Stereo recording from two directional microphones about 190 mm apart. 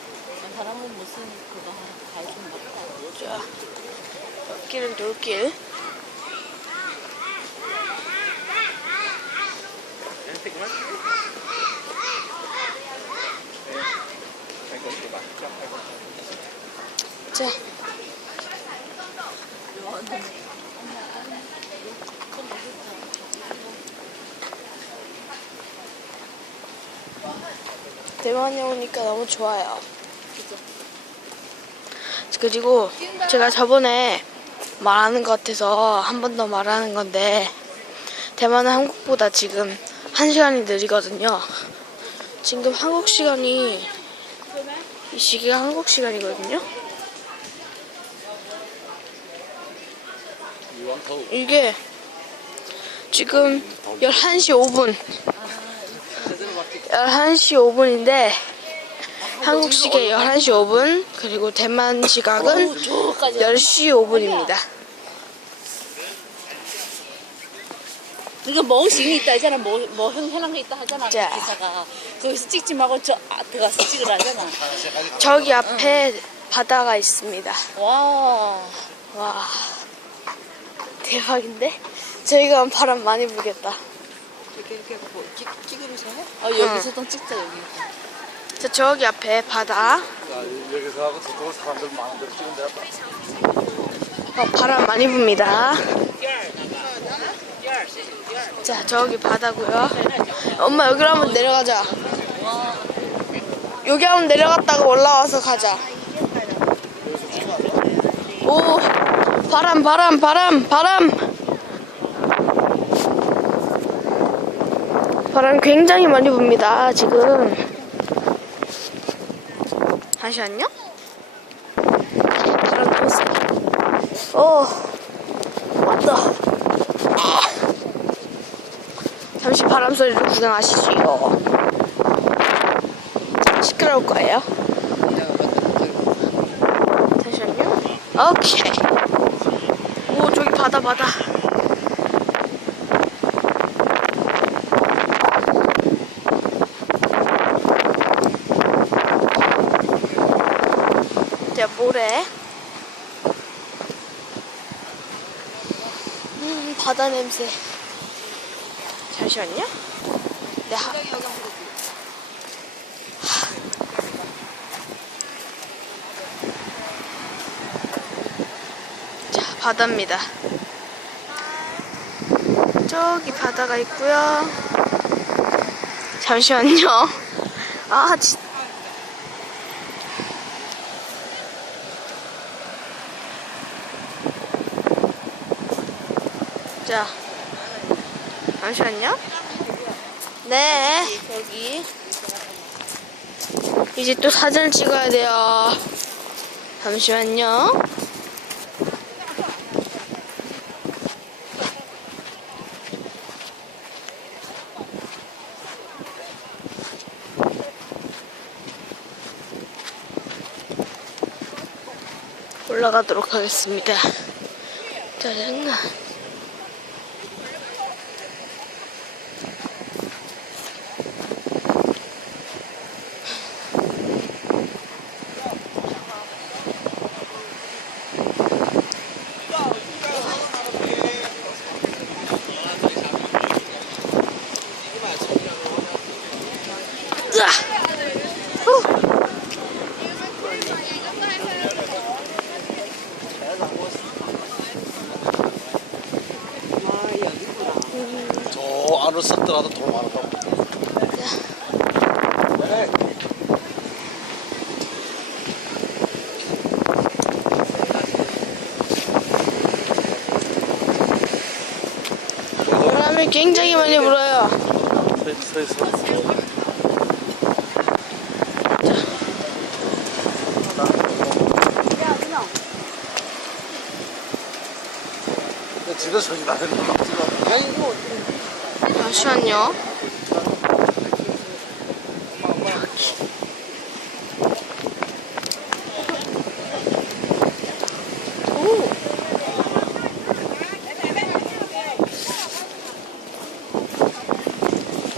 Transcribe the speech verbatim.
바람은 못 쓰니 그거 다 해준다. 자, 여기는 돌길. 자. 대만에 오니까 너무 좋아요. 그리고 제가 저번에 말하는 것 같아서 한 번 더 말하는 건데, 대만은 한국보다 지금 한 시간이 느리거든요. 지금 한국 시간이, 이 시기가 한국 시간이거든요. 이게 지금 열한 시 오 분 열한 시 오 분인데 한국 시계 열한 시 오 분, 그리고 대만 시각은 열 시 오 분입니다. 그러니까 모형이 있다 하잖아. 모, 모형 해놓은 거 있다 하잖아. 자. 기사가 거기서 찍지 말고 저 아, 들어가서 찍으라 하잖아. 저기 앞에 응. 바다가 있습니다. 와, 와, 대박인데? 저희가 바람 많이 불겠다. 이렇게 이렇게 뭐 찍, 찍으면서 해? 어, 여기서도 응. 찍자 여기. 자, 저기 앞에 바다. 자, 여기서 하고 저쪽으로 사람들 많은 데로 찍으면 되겠다. 어, 바람 많이 붑니다. 자, 저기 바다고요. 엄마, 여기로 한번 내려가자. 여기 한번 내려갔다가 올라와서 가자. 오, 바람, 바람, 바람, 바람. 바람 굉장히 많이 붑니다, 지금. 잠시만요. 바람 너무 세. 오, 왔다. 잠시 바람 소리를 구경하시지요. 시끄러울 거예요. 잠시만요. 오케이. 오, 저기 바다, 바다. 자, 모래. 음, 바다 냄새. 잠시만요. 네, 하... 자, 바다입니다. 저기 바다가 있고요. 잠시만요. 아, 진짜. 자, 잠시만요. 네, 여기 이제 또 사진을 찍어야 돼요. 잠시만요. 올라가도록 하겠습니다. 짜증나. 저 안으로 싹 들어가도 더 많았다고. 네. 바람이 굉장히 많이 불어요. 서 있어. 집에서 저기 나대는 거 막 찍어. 잠시만요. 오.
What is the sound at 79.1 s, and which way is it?
Speech, 10° left (ahead or behind).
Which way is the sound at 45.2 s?
35° left (ahead or behind).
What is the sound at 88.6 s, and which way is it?
Speech, centre (ahead or behind).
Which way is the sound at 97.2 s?
50° left (ahead or behind).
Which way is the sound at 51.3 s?
25° left (ahead or behind).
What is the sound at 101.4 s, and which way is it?
Speech, 20° left (ahead or behind).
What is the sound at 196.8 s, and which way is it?
Speech, 20° left (ahead or behind).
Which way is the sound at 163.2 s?
5° right (ahead or behind).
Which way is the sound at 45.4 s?
25° left (ahead or behind).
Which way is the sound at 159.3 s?
10° right (ahead or behind).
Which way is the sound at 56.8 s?
15° left (ahead or behind).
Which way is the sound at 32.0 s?
10° left (ahead or behind).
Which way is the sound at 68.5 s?
35° right (ahead or behind).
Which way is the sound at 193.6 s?
15° left (ahead or behind).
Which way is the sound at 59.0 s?
15° left (ahead or behind).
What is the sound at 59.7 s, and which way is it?
A woman's voice, 25° left (ahead or behind).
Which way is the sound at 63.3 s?
15° left (ahead or behind).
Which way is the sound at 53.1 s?
25° left (ahead or behind).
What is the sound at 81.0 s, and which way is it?
A woman's voice, 10° left (ahead or behind).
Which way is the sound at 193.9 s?
5° left (ahead or behind).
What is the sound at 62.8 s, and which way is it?
Speech, 35° right (ahead or behind).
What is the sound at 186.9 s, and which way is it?
Speech, centre (ahead or behind).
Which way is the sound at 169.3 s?
Centre (ahead or behind).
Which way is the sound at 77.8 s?
40° right (ahead or behind).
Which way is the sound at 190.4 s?
10° right (ahead or behind).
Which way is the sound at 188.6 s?
10° right (ahead or behind).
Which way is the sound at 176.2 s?
Centre (ahead or behind).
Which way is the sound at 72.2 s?
35° right (ahead or behind).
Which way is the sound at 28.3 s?
10° left (ahead or behind).